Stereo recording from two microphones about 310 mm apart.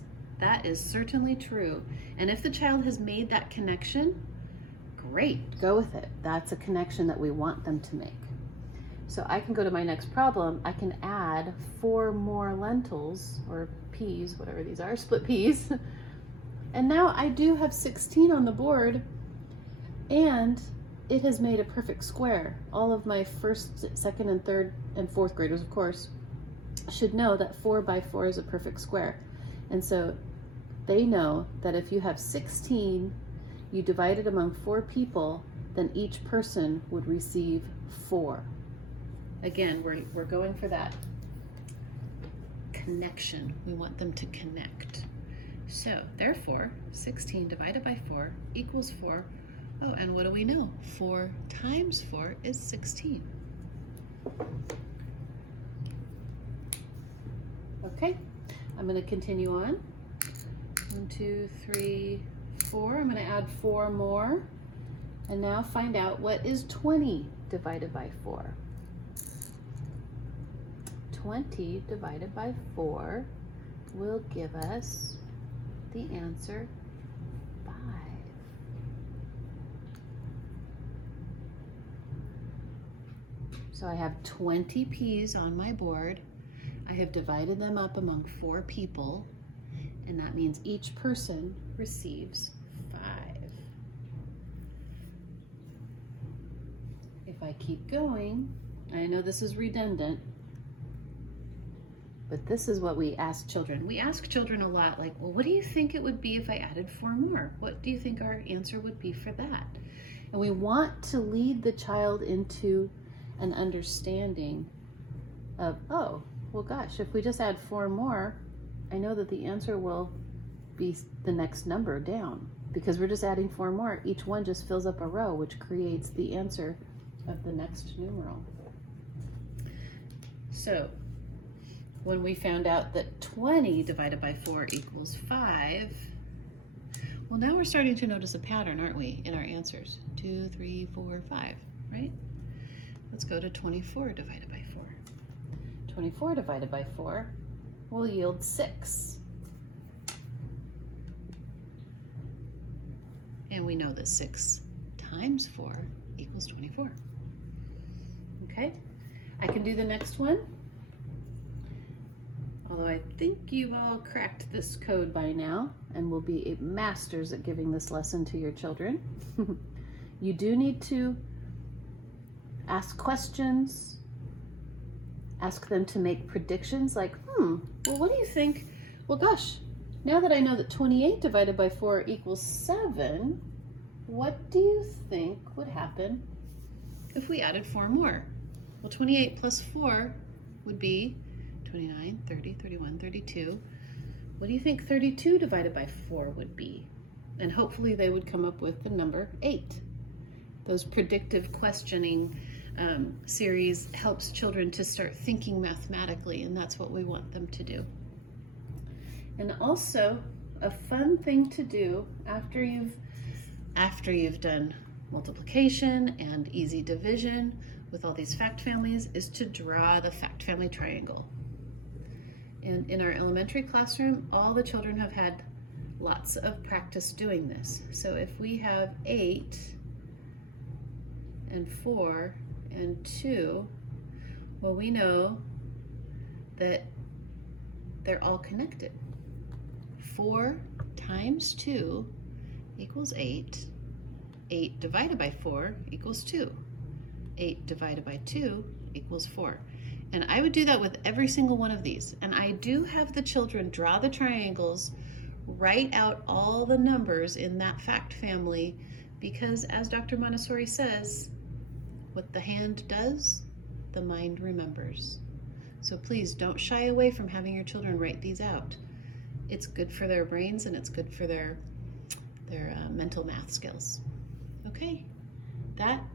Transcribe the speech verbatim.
That is certainly true. And if the child has made that connection, great, go with it. That's a connection that we want them to make. So I can go to my next problem. I can add four more lentils or peas, whatever these are, split peas. And now I do have sixteen on the board, and it has made a perfect square. All of my first, second, and third, and fourth graders, of course, should know that four by four is a perfect square. And so they know that if you have sixteen, you divide it among four people, then each person would receive four. Again, we're, we're going for that connection. We want them to connect. So therefore, sixteen divided by four equals four. Oh, and what do we know? four times four is sixteen. Okay, I'm going to continue on. One, two, three, four. I'm going to add four more. And now find out what is twenty divided by four. twenty divided by four will give us the answer five. So I have twenty peas on my board. I have divided them up among four people, and that means each person receives five. If I keep going, I know this is redundant, but this is what we ask children. We ask children a lot, like, well, what do you think it would be if I added four more? What do you think our answer would be for that? And we want to lead the child into an understanding of, oh, well, gosh, if we just add four more, I know that the answer will be the next number down, because we're just adding four more. Each one just fills up a row, which creates the answer of the next numeral. So when we found out that twenty divided by four equals five, well, now we're starting to notice a pattern, aren't we, in our answers? Two, three, four, five, right? Let's go to twenty-four divided by four. twenty-four divided by four will yield six. And we know that six times four equals twenty-four. Okay, I can do the next one. Although I think you've all cracked this code by now and will be masters at giving this lesson to your children. You do need to ask questions, ask them to make predictions like, hmm, well, what do you think? Well, gosh, now that I know that twenty-eight divided by four equals seven, what do you think would happen if we added four more? Well, twenty-eight plus four would be twenty-nine, thirty, thirty-one, thirty-two. What do you think thirty-two divided by four would be? And hopefully they would come up with the number eight. Those predictive questioning um, series helps children to start thinking mathematically, and that's what we want them to do. And also, a fun thing to do after you've, after you've done multiplication and easy division with all these fact families is to draw the fact family triangle. And in our elementary classroom, all the children have had lots of practice doing this. So if we have eight and four and two, well, we know that they're all connected. Four times two equals eight. Eight divided by four equals two. Eight divided by two equals four. And I would do that with every single one of these. And I do have the children draw the triangles, write out all the numbers in that fact family, because as Doctor Montessori says, what the hand does, the mind remembers. So please don't shy away from having your children write these out. It's good for their brains and it's good for their, their uh, mental math skills. Okay, that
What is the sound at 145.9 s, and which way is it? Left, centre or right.
A woman's voice, centre.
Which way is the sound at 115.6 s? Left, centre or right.
Centre.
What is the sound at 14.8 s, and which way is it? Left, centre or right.
A woman's voice, centre.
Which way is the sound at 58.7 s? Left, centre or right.
Centre.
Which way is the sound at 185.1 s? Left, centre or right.
Centre.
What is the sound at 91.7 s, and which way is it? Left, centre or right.
A woman's voice, right.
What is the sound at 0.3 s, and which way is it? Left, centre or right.
A woman's voice, right.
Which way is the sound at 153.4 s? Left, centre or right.
Right.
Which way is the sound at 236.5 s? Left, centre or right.
Right.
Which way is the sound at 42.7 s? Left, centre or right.
Right.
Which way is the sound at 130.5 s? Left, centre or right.
Right.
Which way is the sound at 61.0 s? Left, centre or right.
Right.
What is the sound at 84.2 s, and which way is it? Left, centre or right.
A woman's voice, centre.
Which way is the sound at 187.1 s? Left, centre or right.
Right.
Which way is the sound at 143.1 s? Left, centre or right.
Right.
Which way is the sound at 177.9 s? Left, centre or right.
Right.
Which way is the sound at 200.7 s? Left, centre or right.
Centre.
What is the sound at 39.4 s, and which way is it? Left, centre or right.
Speech, right.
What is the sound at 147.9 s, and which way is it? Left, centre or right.
A woman's voice, centre.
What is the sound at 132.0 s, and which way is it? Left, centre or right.
Speech, right.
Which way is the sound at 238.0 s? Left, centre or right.
Right.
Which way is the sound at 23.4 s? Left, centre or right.
Centre.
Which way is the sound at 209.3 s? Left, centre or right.
Right.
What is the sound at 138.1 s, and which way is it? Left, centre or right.
A woman's voice, right.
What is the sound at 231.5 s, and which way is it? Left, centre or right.
A woman's voice, right.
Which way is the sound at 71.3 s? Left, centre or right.
Centre.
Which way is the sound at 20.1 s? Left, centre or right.
Centre.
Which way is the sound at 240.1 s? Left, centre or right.
Right.